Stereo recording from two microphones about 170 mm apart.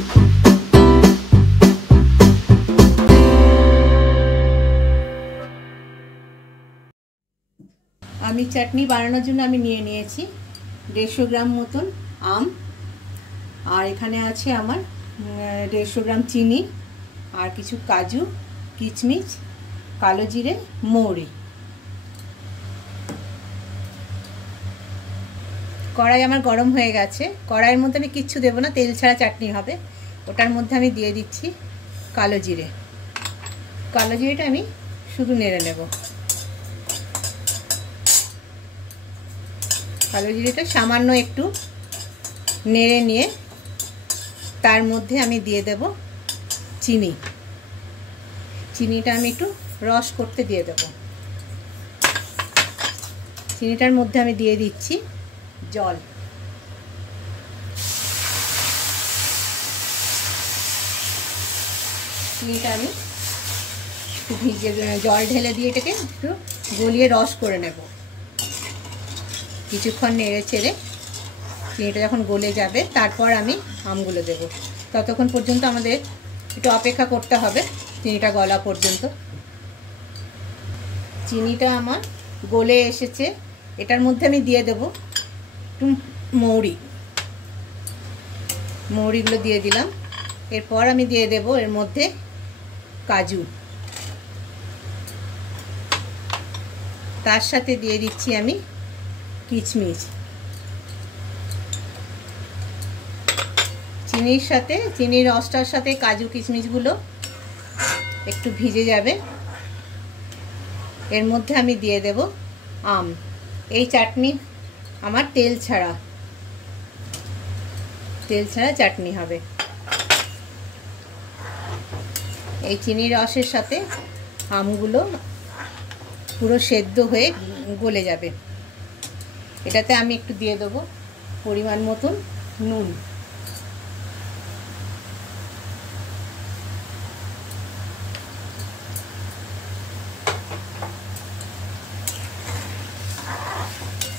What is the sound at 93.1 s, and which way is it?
A woman's voice, 65° left (ahead or behind).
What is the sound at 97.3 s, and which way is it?
A woman's voice, 65° left (ahead or behind).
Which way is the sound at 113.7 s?
60° left (ahead or behind).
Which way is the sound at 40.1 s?
65° left (ahead or behind).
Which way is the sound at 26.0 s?
65° left (ahead or behind).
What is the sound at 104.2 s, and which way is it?
Speech, 60° left (ahead or behind).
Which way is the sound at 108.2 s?
55° left (ahead or behind).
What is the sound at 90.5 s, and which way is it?
A woman's voice, 60° left (ahead or behind).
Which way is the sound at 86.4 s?
60° left (ahead or behind).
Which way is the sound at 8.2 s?
50° left (ahead or behind).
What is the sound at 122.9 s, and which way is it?
Speech, 55° left (ahead or behind).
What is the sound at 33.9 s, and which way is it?
A woman's voice, 65° left (ahead or behind).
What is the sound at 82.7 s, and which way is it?
A woman's voice, 50° left (ahead or behind).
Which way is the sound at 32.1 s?
70° left (ahead or behind).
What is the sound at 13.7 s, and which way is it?
A woman's voice, 45° left (ahead or behind).